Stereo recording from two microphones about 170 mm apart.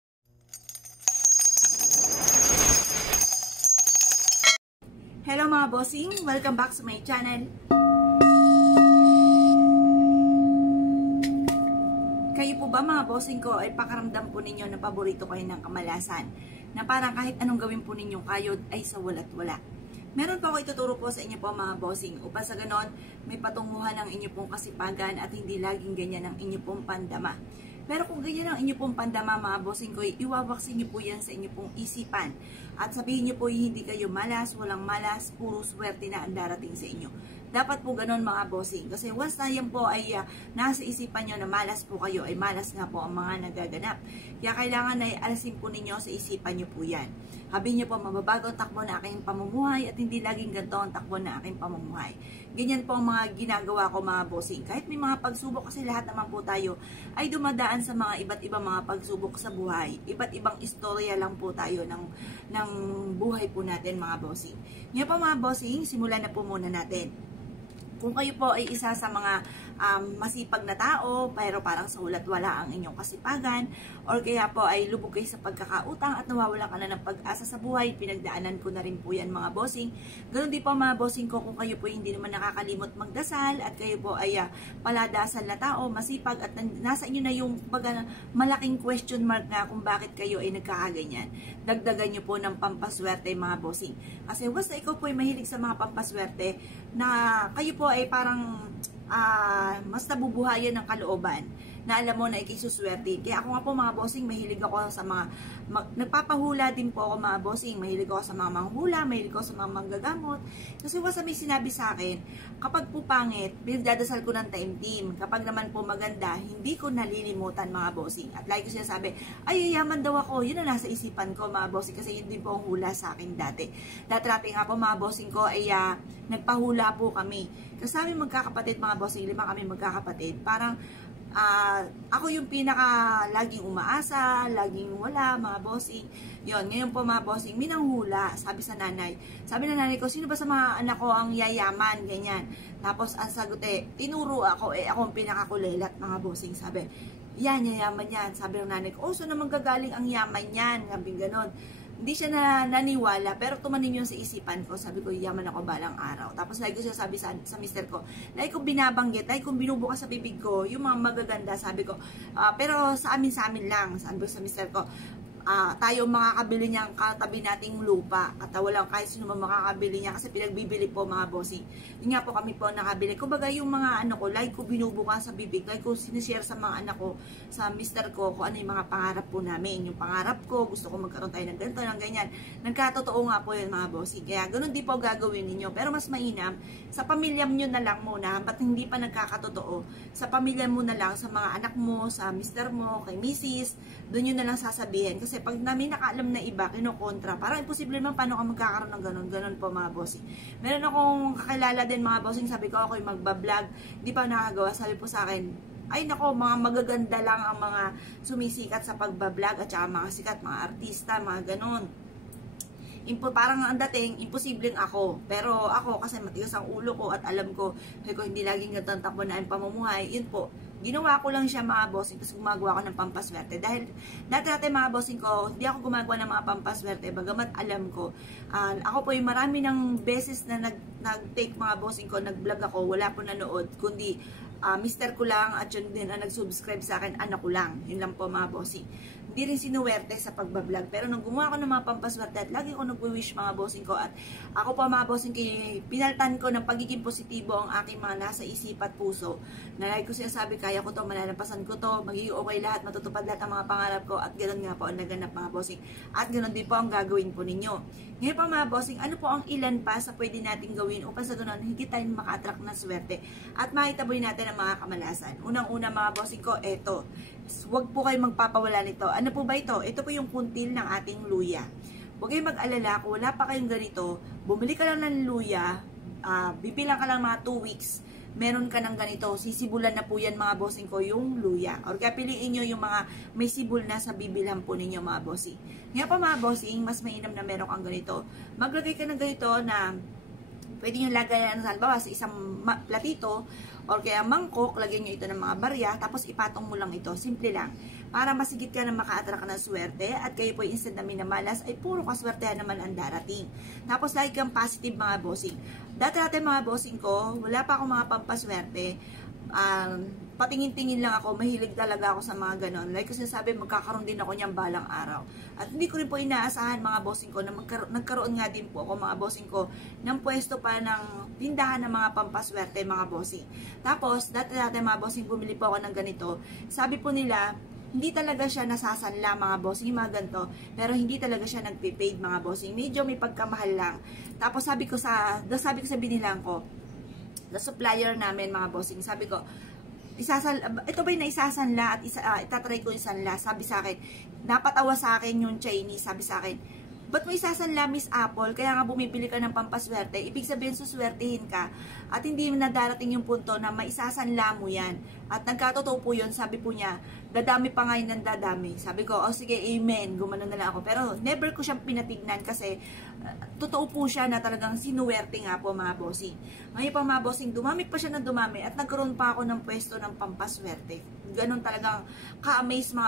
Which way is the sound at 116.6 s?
20° right (ahead or behind).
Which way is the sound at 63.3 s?
15° right (ahead or behind).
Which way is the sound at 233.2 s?
20° right (ahead or behind).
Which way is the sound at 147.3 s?
20° right (ahead or behind).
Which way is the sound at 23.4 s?
15° right (ahead or behind).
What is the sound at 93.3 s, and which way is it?
A woman's voice, 15° right (ahead or behind).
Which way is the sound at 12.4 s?
15° right (ahead or behind).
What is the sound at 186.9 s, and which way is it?
A woman's voice, 20° right (ahead or behind).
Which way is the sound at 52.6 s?
20° right (ahead or behind).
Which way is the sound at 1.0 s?
Centre (ahead or behind).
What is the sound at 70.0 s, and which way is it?
A woman's voice, 15° right (ahead or behind).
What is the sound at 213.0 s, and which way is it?
A woman's voice, 20° right (ahead or behind).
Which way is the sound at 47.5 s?
15° right (ahead or behind).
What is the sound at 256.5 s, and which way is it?
A woman's voice, 20° right (ahead or behind).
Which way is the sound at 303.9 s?
20° right (ahead or behind).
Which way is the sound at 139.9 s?
20° right (ahead or behind).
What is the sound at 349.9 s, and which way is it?
A woman's voice, 20° right (ahead or behind).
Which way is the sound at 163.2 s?
20° right (ahead or behind).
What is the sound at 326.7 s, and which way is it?
A woman's voice, 20° right (ahead or behind).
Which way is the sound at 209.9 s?
20° right (ahead or behind).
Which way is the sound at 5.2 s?
15° right (ahead or behind).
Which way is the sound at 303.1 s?
20° right (ahead or behind).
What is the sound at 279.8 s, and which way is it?
A woman's voice, 20° right (ahead or behind).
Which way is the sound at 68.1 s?
15° right (ahead or behind).